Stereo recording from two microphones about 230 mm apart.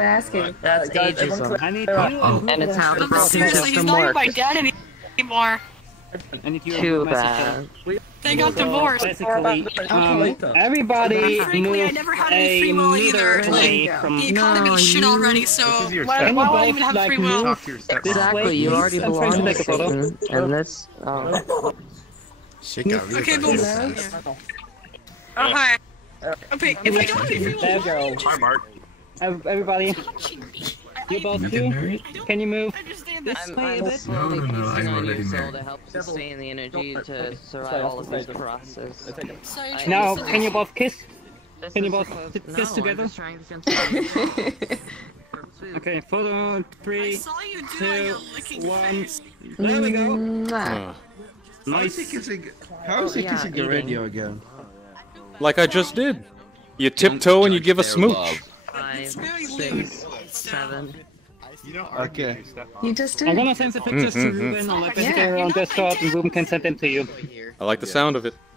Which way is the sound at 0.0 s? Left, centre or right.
Left.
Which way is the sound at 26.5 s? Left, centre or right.
Left.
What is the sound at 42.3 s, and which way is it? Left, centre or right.
Speech, right.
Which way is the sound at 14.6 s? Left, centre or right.
Left.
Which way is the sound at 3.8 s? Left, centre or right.
Centre.